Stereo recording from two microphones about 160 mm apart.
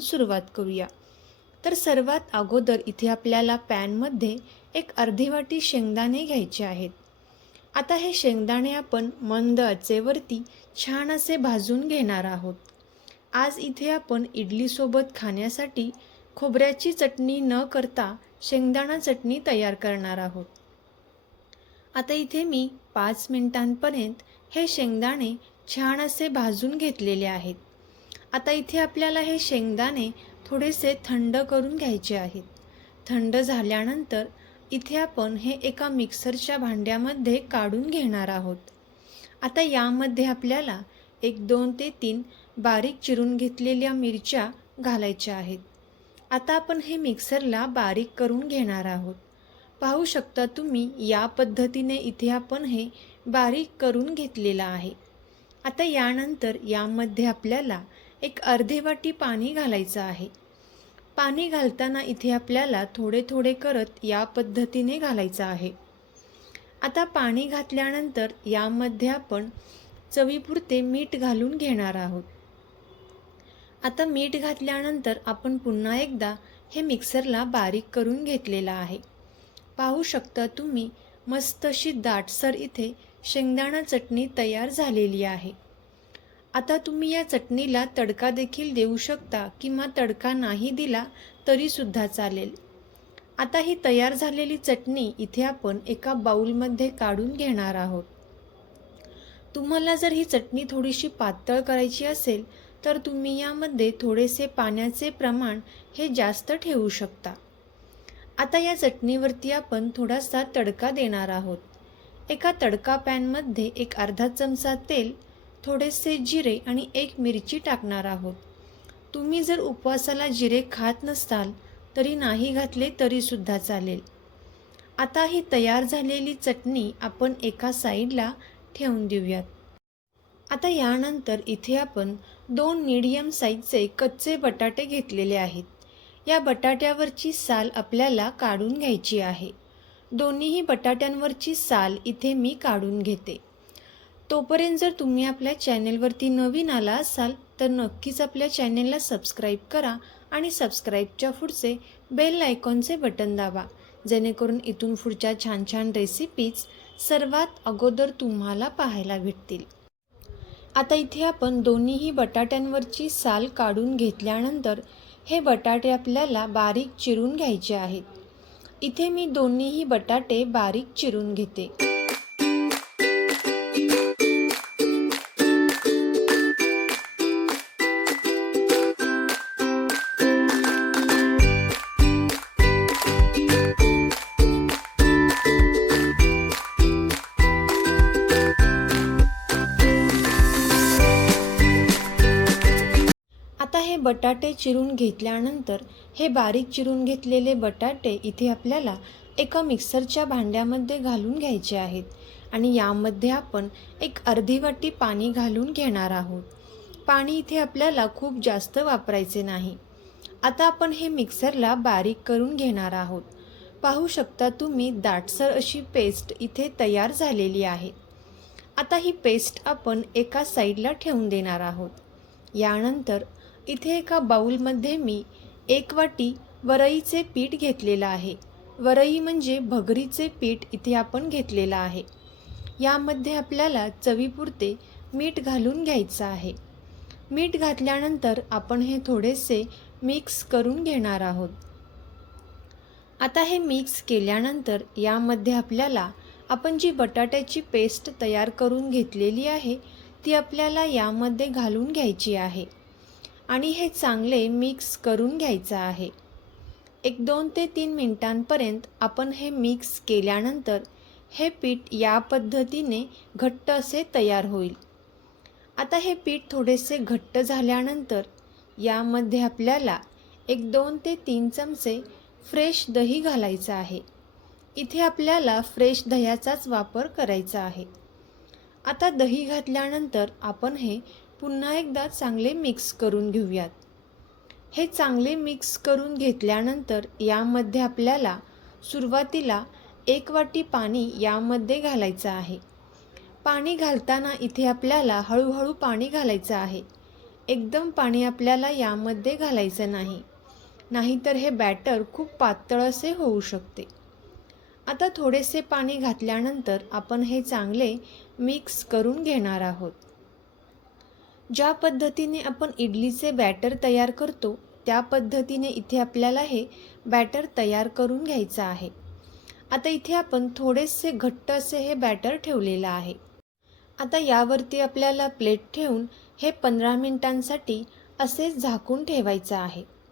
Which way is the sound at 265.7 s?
50° left (ahead or behind).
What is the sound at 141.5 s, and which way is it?
Speech, 60° left (ahead or behind).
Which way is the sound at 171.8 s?
5° left (ahead or behind).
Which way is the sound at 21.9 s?
65° left (ahead or behind).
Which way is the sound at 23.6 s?
70° left (ahead or behind).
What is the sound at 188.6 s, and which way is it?
Music, 5° left (ahead or behind).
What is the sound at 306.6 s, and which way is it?
A woman's voice, 50° left (ahead or behind).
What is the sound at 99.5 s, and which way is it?
A woman's voice, 60° left (ahead or behind).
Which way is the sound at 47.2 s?
70° left (ahead or behind).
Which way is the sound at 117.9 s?
65° left (ahead or behind).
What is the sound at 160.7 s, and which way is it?
A woman's voice, 40° left (ahead or behind).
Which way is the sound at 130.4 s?
55° left (ahead or behind).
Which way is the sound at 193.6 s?
45° left (ahead or behind).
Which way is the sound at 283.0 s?
50° left (ahead or behind).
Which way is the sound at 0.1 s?
60° left (ahead or behind).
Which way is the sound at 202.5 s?
65° left (ahead or behind).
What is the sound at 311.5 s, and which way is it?
A woman's voice, 50° left (ahead or behind).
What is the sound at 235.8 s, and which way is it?
A woman's voice, 55° left (ahead or behind).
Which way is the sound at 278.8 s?
55° left (ahead or behind).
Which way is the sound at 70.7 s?
60° left (ahead or behind).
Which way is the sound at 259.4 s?
50° left (ahead or behind).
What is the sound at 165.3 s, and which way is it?
A woman's voice, 40° left (ahead or behind).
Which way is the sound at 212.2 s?
55° left (ahead or behind).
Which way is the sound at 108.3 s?
60° left (ahead or behind).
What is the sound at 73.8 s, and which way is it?
A woman's voice, 65° left (ahead or behind).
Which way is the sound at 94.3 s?
60° left (ahead or behind).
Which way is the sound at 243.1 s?
55° left (ahead or behind).